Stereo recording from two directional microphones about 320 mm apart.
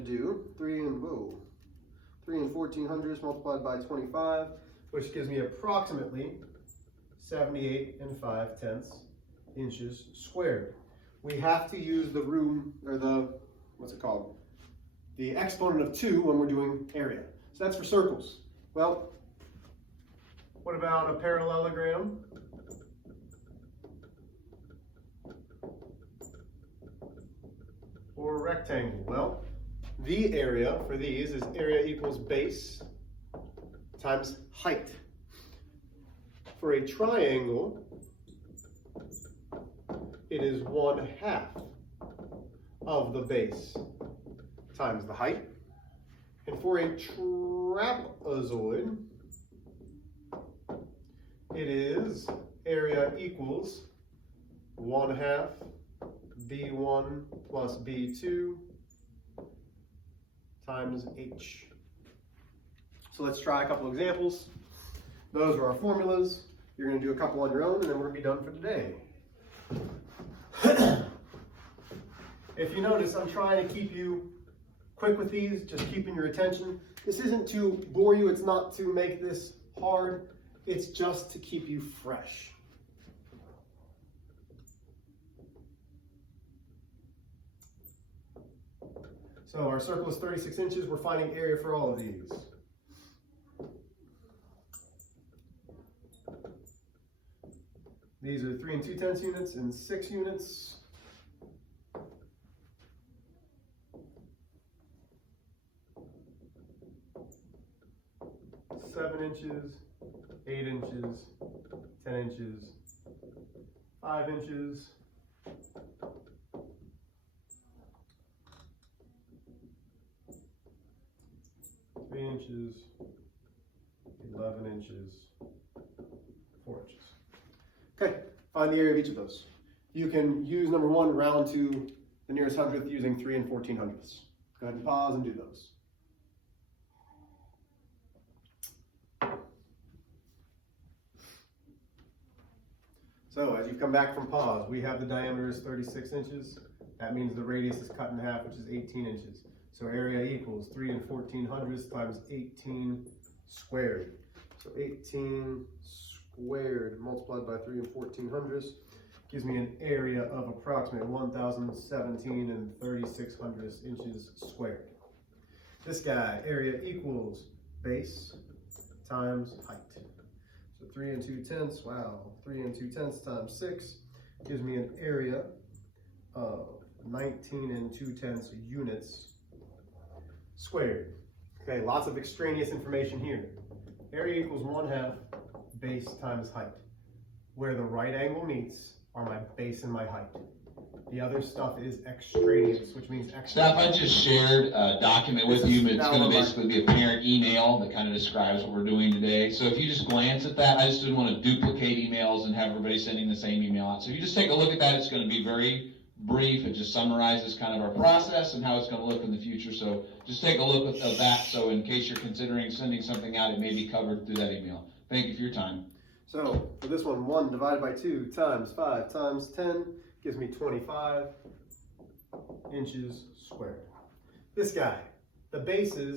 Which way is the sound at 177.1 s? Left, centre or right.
Centre.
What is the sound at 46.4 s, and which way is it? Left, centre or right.
Speech, centre.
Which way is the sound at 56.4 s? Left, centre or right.
Centre.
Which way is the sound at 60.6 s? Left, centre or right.
Centre.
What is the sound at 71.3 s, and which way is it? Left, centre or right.
Rub, centre.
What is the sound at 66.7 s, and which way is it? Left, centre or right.
Speech, centre.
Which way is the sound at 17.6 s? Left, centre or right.
Centre.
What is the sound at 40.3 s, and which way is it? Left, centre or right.
Speech, centre.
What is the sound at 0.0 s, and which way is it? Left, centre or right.
Speech, centre.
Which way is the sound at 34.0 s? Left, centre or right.
Centre.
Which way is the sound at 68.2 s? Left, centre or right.
Centre.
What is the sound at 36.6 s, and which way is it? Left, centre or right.
Speech, centre.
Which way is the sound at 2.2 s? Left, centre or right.
Centre.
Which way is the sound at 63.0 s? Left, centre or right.
Centre.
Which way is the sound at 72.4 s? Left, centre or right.
Centre.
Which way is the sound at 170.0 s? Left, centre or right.
Centre.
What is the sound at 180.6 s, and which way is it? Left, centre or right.
Speech, centre.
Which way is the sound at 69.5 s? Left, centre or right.
Centre.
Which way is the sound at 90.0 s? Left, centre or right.
Centre.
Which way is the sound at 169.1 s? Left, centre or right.
Centre.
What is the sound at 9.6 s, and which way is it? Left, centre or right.
A man's voice, centre.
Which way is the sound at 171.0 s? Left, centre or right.
Centre.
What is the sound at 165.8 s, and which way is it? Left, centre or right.
Speech, centre.